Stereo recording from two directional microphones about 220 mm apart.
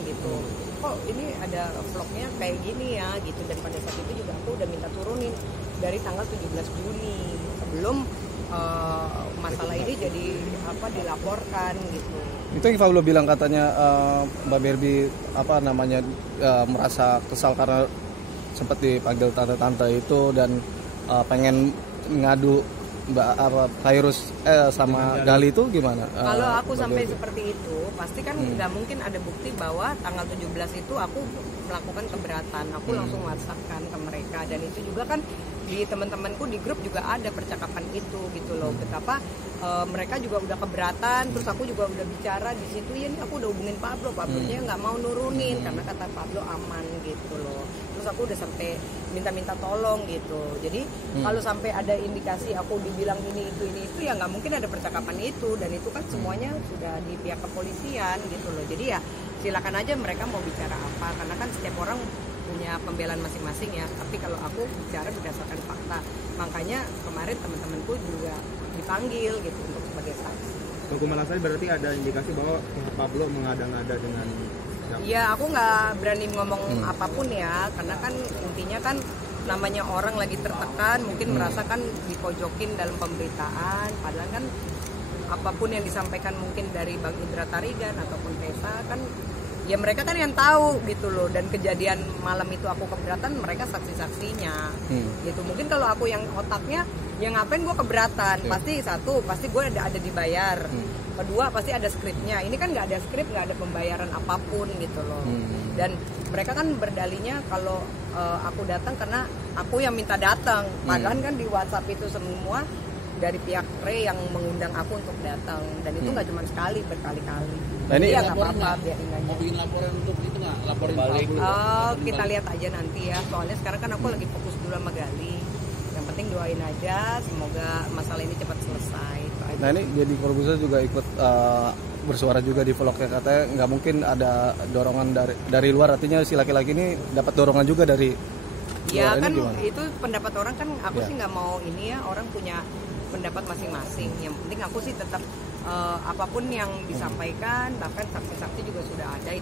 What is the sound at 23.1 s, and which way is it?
Speech, 45° right (ahead or behind).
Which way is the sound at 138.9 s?
Centre (ahead or behind).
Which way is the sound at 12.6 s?
45° right (ahead or behind).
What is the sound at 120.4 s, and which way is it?
Speech, 45° right (ahead or behind).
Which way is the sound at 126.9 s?
Centre (ahead or behind).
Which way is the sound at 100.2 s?
Centre (ahead or behind).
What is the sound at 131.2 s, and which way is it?
Speech, 45° right (ahead or behind).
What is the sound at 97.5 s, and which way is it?
Speech, centre (ahead or behind).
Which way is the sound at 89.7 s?
Centre (ahead or behind).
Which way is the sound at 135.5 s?
45° right (ahead or behind).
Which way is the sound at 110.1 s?
Centre (ahead or behind).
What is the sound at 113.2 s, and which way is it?
A woman's voice, centre (ahead or behind).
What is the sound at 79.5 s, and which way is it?
Speech, centre (ahead or behind).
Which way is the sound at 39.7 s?
Centre (ahead or behind).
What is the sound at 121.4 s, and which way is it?
A woman's voice, centre (ahead or behind).